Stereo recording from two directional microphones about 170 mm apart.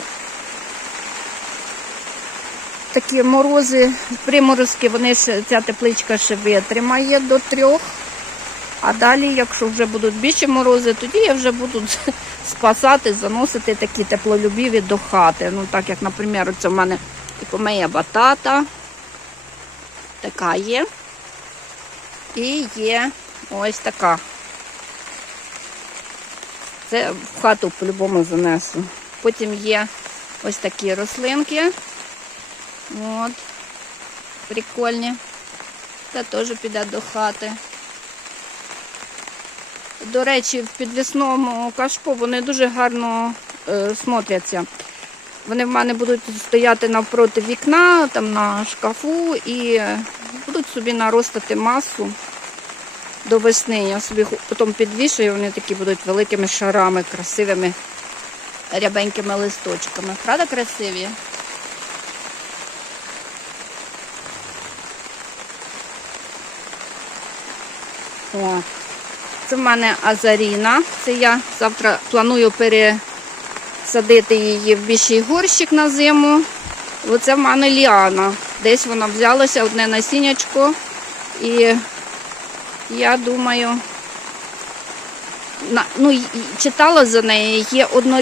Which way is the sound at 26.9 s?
Centre (ahead or behind).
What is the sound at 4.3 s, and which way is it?
Speech, 5° right (ahead or behind).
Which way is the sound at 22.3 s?
5° right (ahead or behind).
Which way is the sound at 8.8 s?
15° right (ahead or behind).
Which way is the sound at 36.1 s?
Centre (ahead or behind).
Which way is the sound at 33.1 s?
5° right (ahead or behind).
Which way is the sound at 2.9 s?
15° right (ahead or behind).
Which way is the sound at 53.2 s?
Centre (ahead or behind).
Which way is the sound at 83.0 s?
5° right (ahead or behind).